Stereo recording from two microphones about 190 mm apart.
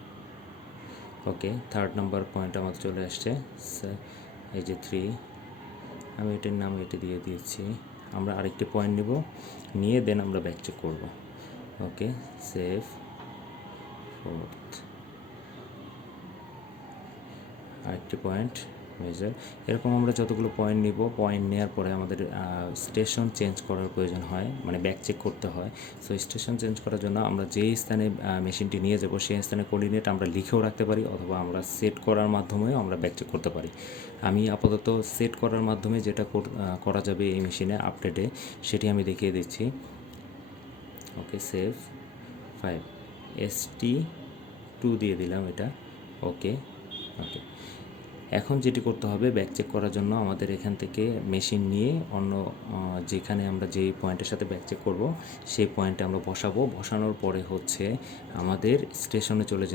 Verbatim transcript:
ওকে, third number point আমাদের চলে আসছে, এই যে থ্রি, আমি এটার নাম এটা দিয়ে দিয়েছি। আমরা আরেকটি পয়েন্ট নিব, নিয়ে দেন আমরা ব্যাক চেক করব। ওকে, সেভ ফোর্থ, আরেকটি পয়েন্ট মেজার। এরকম আমরা যতগুলো পয়েন্ট নিব, পয়েন্ট নেওয়ার পরে আমাদের স্টেশন চেঞ্জ করার প্রয়োজন হয়, মানে ব্যাক চেক করতে হয়। সো স্টেশন চেঞ্জ করার জন্য আমরা যেই স্থানে মেশিনটি নিয়ে যাব সেই স্থানে কোঅর্ডিনেট আমরা লিখেও রাখতে পারি, অথবা আমরা সেট করার মাধ্যমেও আমরা ব্যাক চেক করতে পারি। আমি আপাতত সেট করার মাধ্যমে যেটা করা যাবে এই মেশিনে আপডেটে, সেটি আমি দেখিয়ে দিচ্ছি। ওকে, save five, S T two দিয়ে দিলাম এটা। ওকে ওকে এখন যেটি করতে হবে, ব্যাক চেক করার জন্য আমাদের এখান থেকে মেশিন নিয়ে অন্য যেখানে আমরা যেই পয়েন্টের সাথে ব্যাক চেক করব সেই পয়েন্টে আমরা বসাবো। বসানোর পরে হচ্ছে আমাদের স্টেশনে চলে যেতে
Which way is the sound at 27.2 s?
55° left (ahead or behind).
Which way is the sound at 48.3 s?
50° left (ahead or behind).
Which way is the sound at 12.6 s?
55° left (ahead or behind).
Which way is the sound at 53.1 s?
55° left (ahead or behind).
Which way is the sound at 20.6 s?
55° left (ahead or behind).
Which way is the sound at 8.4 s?
55° left (ahead or behind).